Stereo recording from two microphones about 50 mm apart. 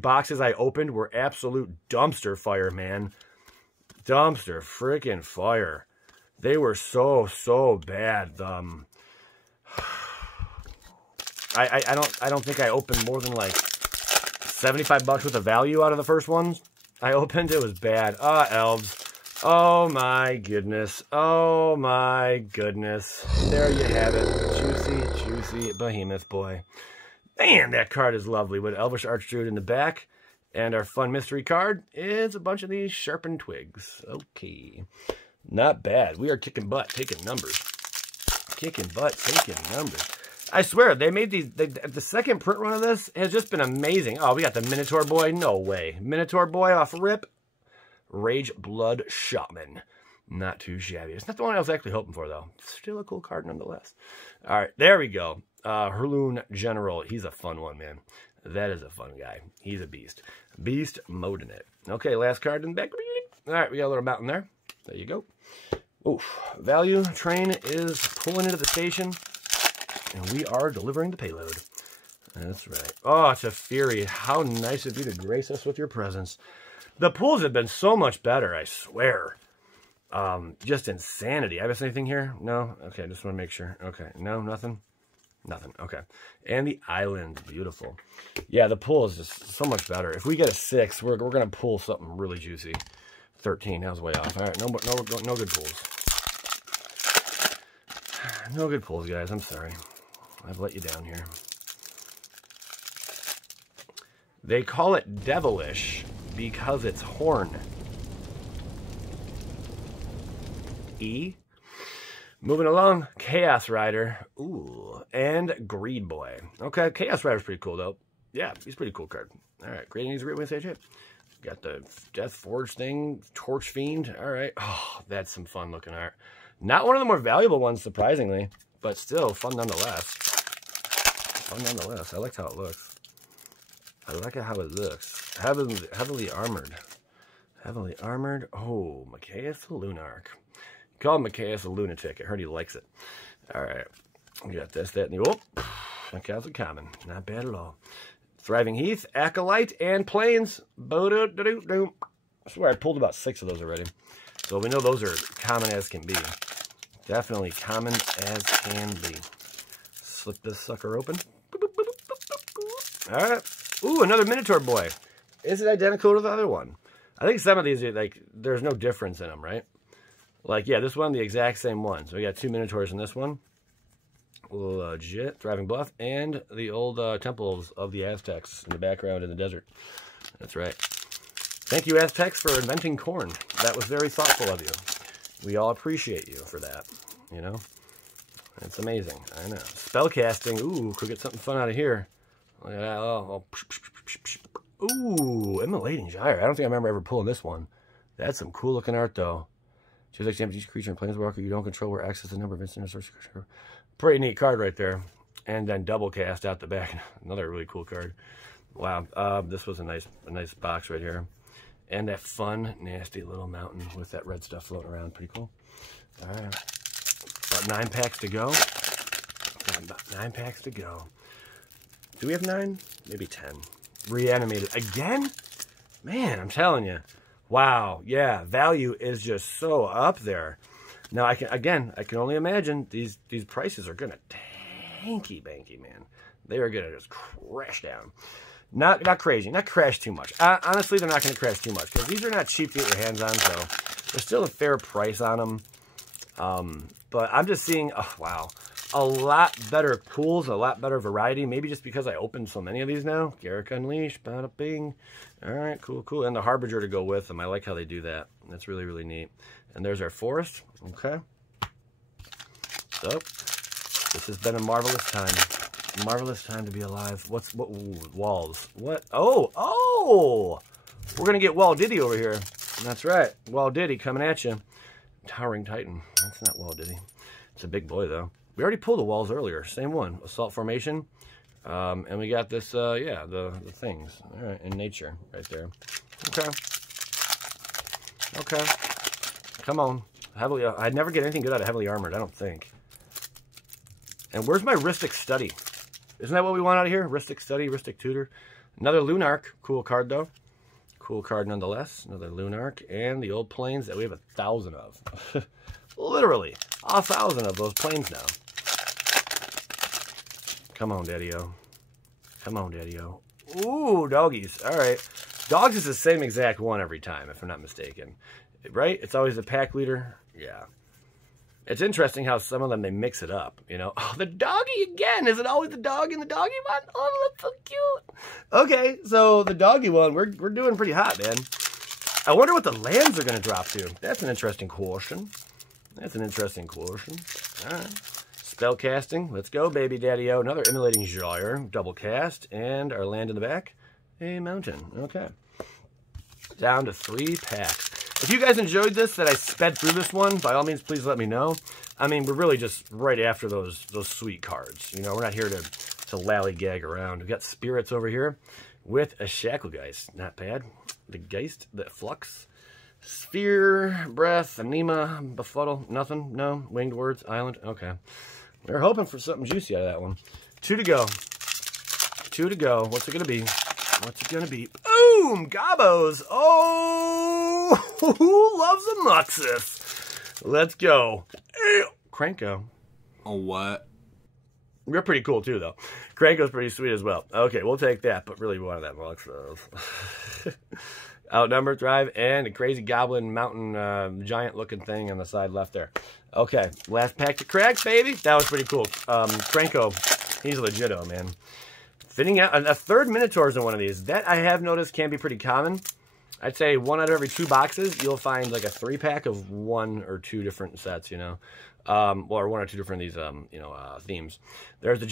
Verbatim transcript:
boxes I opened were absolute dumpster fire, man. Dumpster freaking fire. They were so, so bad. Um, I, I, I don't I don't think I opened more than like seventy-five bucks worth of value out of the first ones I opened. It was bad. Ah, uh, elves. Oh my goodness. Oh my goodness. There you have it. Juicy, juicy Behemoth boy. Man, that card is lovely with Elvish Archdruid in the back. And our fun mystery card is a bunch of these sharpened twigs. Okay. Not bad. We are kicking butt, taking numbers. Kicking butt, taking numbers. I swear, they made these... They, the second print run of this has just been amazing. Oh, we got the Minotaur boy. No way. Minotaur boy off rip. Rage Blood Shaman. Not too shabby. It's not the one I was actually hoping for, though. Still a cool card nonetheless. All right, there we go. Uh, Hurloon General. He's a fun one, man. That is a fun guy. He's a beast. Beast mode in it. Okay, last card in the back. All right, we got a little mountain there. There you go. Oof. Value train is pulling into the station, and we are delivering the payload. That's right. Oh, Teferi. How nice of you to grace us with your presence. The pulls have been so much better, I swear. Um, just insanity. I missed anything here? No? Okay, just want to make sure. Okay, no, nothing? Nothing. Okay. And the island. Beautiful. Yeah, the pull is just so much better. If we get a six, we're, we're going to pull something really juicy. thirteen. That was way off. All right, no, no, no good pulls. No good pulls, guys. I'm sorry. I've let you down here. They call it devilish because it's horn. E. Moving along, Chaos Rider. Ooh, and Greed Boy. Okay, Chaos Rider's pretty cool, though. Yeah, he's a pretty cool card. All right, great. He's a great Wednesday chip. Got the Death Forge thing, Torch Fiend. All right. Oh, that's some fun looking art. Not one of the more valuable ones, surprisingly, but still fun nonetheless. Fun nonetheless. I like how it looks. I like how it looks. Heavily, heavily armored. Heavily armored. Oh, Mikaeus Lunarch. Call him Mikaeus a lunatic. I heard he likes it. All right. We got this, that, and the... Oh, that counts a common. Not bad at all. Thriving Heath, Acolyte, and Plains. I swear I pulled about six of those already. So we know those are common as can be. Definitely common as can be. Slip this sucker open. All right. Ooh, another Minotaur boy. Is it identical to the other one? I think some of these are like, there's no difference in them, right? Like, yeah, this one, the exact same one. So we got two Minotaurs in this one. Legit. Thriving Bluff. And the old uh, temples of the Aztecs in the background in the desert. That's right. Thank you, Aztecs, for inventing corn. That was very thoughtful of you. We all appreciate you for that, you know? It's amazing. I know. Spellcasting. Ooh, could get something fun out of here. Look at that. Oh, oh. Ooh, Immolating Gyre. I don't think I remember ever pulling this one. That's some cool looking art, though. Choose X damage each creature and planeswalker you don't control where access the number of instant or sorcery. Pretty neat card right there. And then double cast out the back. Another really cool card. Wow. Uh, this was a nice, a nice box right here. And that fun, nasty little mountain with that red stuff floating around. Pretty cool. All right. About nine packs to go. About nine packs to go. Do we have nine? Maybe ten. Reanimated again? Man, I'm telling you. Wow, yeah, value is just so up there. Now, I can again, I can only imagine these these prices are gonna tanky banky, man. They are gonna just crash down. Not not crazy, not crash too much. Uh, honestly, they're not gonna crash too much because these are not cheap to get your hands on, so there's still a fair price on them. Um, but I'm just seeing, oh wow, a lot better pools, a lot better variety. Maybe just because I opened so many of these now. Garruk Unleashed, bada bing. All right, cool, cool. And the Harbinger to go with them. I like how they do that. That's really, really neat. And there's our Forest. Okay. So, this has been a marvelous time. Marvelous time to be alive. What's, what, ooh, walls. What? Oh, oh! We're going to get Wall Diddy over here. That's right. Wall Diddy coming at you. Towering Titan. That's not Wall Diddy. It's a big boy, though. We already pulled the walls earlier. Same one. Assault Formation. Um, and we got this, uh, yeah, the, the things. All right, in nature right there. Okay. Okay. Come on. Heavily, uh, I'd never get anything good out of Heavily Armored, I don't think. And where's my Rhystic Study? Isn't that what we want out of here? Rhystic Study, Rhystic Tutor. Another Lunark. Cool card, though. Cool card nonetheless. Another Lunark. And the old planes that we have a thousand of. Literally. A thousand of those planes now. Come on, Daddy-O. Come on, Daddy-O. Ooh, doggies. All right. Dogs is the same exact one every time, if I'm not mistaken. Right? It's always the pack leader. Yeah. It's interesting how some of them, they mix it up, you know. Oh, the doggy again. Is it always the dog in the doggy one? Oh, that's so cute. Okay, so the doggy one, we're, we're doing pretty hot, man. I wonder what the lands are going to drop to. That's an interesting question. That's an interesting question. All right. Spellcasting. Let's go, baby daddy-o. Another Immolating Gyre. Double cast. And our land in the back. A mountain. Okay. Down to three packs. If you guys enjoyed this, that I sped through this one, by all means, please let me know. I mean, we're really just right after those those sweet cards. You know, we're not here to, to lallygag around. We've got Spirits over here with a Shacklegeist. Not bad. The Geist, the Flux. Sphere, Breath, Anima, Befuddle, nothing, no. Winged Words, Island, okay. We were hoping for something juicy out of that one. Two to go. Two to go. What's it going to be? What's it going to be? Boom! Gobos! Oh! Who loves a Muxus? Let's go. Krenko. Oh, what? You're pretty cool, too, though. Krenko's pretty sweet as well. Okay, we'll take that, but really we wanted that Muxus. Outnumbered, Thrive, and a crazy goblin mountain uh, giant looking thing on the side left there. Okay, last pack to crack, baby. That was pretty cool. Um, Krenko, he's legit-o, man. Fitting out a third Minotaurs in one of these. That I have noticed can be pretty common. I'd say one out of every two boxes, you'll find like a three pack of one or two different sets, you know, um, or one or two different of these, um, you know, uh, themes. There's the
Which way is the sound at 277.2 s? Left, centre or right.
Left.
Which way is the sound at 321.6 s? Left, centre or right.
Left.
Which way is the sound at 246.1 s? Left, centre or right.
Left.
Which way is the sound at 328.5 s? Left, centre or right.
Left.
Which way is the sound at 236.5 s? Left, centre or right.
Left.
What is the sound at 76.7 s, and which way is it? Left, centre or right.
Speech, left.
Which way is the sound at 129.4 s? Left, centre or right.
Centre.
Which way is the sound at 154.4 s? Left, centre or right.
Centre.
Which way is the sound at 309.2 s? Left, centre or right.
Left.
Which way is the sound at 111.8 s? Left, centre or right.
Centre.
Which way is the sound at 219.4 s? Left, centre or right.
Left.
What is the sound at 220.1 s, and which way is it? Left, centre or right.
Speech, left.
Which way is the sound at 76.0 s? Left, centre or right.
Right.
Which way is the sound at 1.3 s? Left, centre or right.
Left.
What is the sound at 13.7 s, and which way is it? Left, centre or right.
Crumpling, left.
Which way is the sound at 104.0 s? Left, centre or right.
Left.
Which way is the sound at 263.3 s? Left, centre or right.
Centre.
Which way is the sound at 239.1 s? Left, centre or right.
Left.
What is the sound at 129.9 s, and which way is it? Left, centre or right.
Speech, left.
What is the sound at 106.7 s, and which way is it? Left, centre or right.
Speech, left.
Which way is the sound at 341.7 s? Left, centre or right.
Left.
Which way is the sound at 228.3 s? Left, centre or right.
Left.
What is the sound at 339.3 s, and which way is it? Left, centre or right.
Speech, left.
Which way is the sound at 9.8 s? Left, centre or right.
Left.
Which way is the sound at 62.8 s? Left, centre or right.
Left.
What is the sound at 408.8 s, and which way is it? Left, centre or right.
Speech, right.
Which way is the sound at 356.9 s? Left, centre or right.
Centre.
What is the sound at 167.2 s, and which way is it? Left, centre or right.
Speech, left.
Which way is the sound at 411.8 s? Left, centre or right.
Centre.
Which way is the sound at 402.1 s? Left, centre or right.
Left.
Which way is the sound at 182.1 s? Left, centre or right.
Left.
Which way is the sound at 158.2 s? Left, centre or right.
Left.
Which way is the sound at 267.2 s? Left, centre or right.
Left.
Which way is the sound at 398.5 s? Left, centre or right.
Centre.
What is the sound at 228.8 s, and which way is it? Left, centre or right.
Speech, left.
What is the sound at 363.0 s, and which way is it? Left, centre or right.
Speech, left.